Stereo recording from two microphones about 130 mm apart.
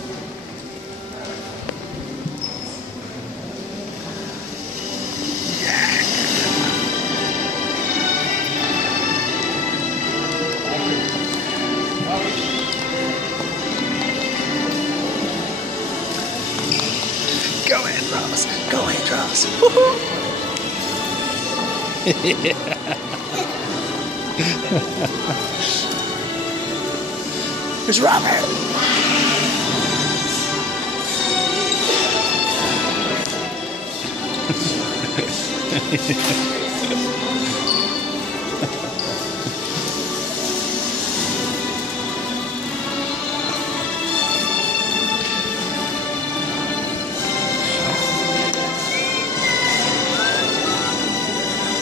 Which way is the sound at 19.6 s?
25° right (ahead or behind).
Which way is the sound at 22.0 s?
5° right (ahead or behind).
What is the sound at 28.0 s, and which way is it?
Speech, 30° right (ahead or behind).